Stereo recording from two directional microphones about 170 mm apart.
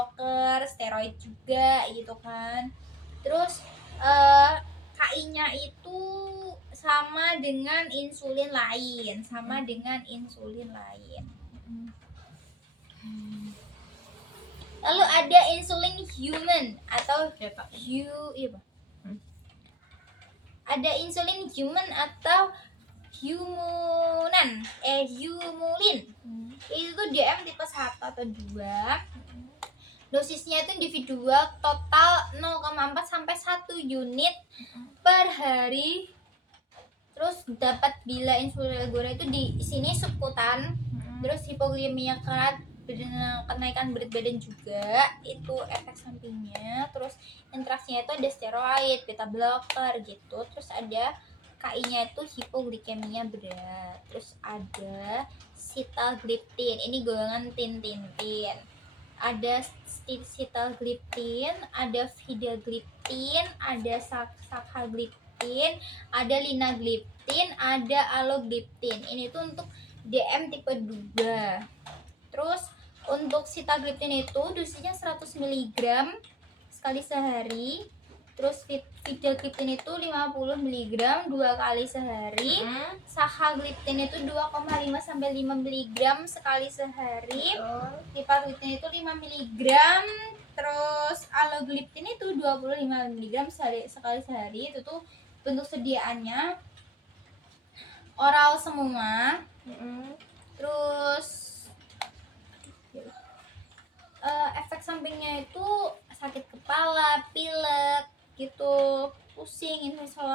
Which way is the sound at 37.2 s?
20° right (ahead or behind).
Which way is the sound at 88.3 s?
20° right (ahead or behind).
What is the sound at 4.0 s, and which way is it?
A woman's voice, 20° right (ahead or behind).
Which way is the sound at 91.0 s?
25° right (ahead or behind).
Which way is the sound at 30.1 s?
20° right (ahead or behind).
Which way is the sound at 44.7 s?
25° right (ahead or behind).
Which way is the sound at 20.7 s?
25° right (ahead or behind).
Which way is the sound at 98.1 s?
25° right (ahead or behind).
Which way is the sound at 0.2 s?
25° right (ahead or behind).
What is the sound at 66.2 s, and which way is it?
A child's voice, 30° right (ahead or behind).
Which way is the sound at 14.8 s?
30° right (ahead or behind).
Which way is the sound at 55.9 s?
30° right (ahead or behind).